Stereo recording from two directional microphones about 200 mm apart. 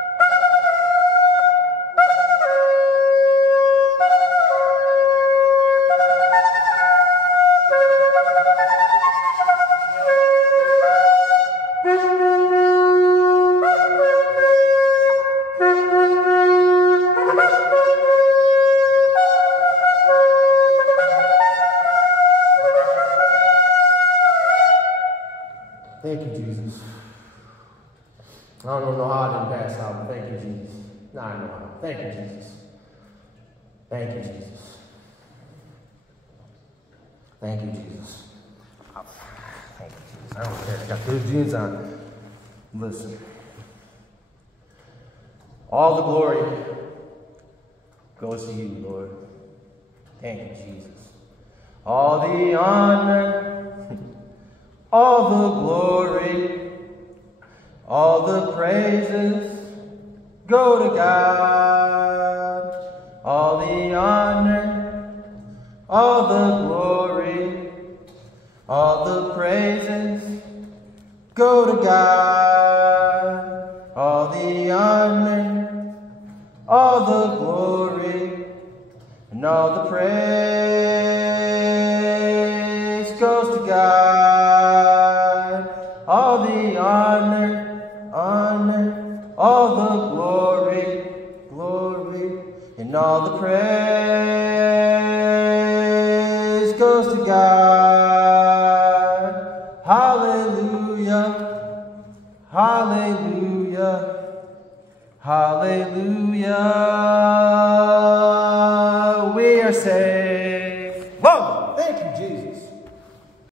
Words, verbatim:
Thank you, Jesus. I don't know how I didn't pass out, but thank you, Jesus. Now I know how. Thank you, Jesus. Thank you, Jesus. Thank you, Jesus. Thank you, Jesus. I don't care if you got those jeans on. Listen. All the glory goes to you, Lord. Thank you, Jesus. All the honor, all the glory, all the praises go to God. All the honor, all the glory, all the praises go to God. All the honor, all the glory, and all the praise goes to God. All the honor, honor, all the glory, glory, and all the praise goes to God. Hallelujah, hallelujah, hallelujah. We are saved. Whoa, thank you, Jesus.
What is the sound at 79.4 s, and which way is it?
Mantra, 10° right (ahead or behind).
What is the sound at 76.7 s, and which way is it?
Mantra, 10° right (ahead or behind).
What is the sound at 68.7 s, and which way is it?
Mantra, 15° right (ahead or behind).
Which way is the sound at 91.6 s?
15° right (ahead or behind).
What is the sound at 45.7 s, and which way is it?
Mantra, 10° right (ahead or behind).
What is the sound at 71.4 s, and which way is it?
Mantra, 15° right (ahead or behind).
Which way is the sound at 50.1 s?
10° right (ahead or behind).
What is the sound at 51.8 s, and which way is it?
Mantra, 10° right (ahead or behind).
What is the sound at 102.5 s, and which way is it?
Mantra, 5° right (ahead or behind).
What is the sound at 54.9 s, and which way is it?
Mantra, 10° right (ahead or behind).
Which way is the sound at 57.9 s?
15° right (ahead or behind).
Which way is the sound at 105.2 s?
5° right (ahead or behind).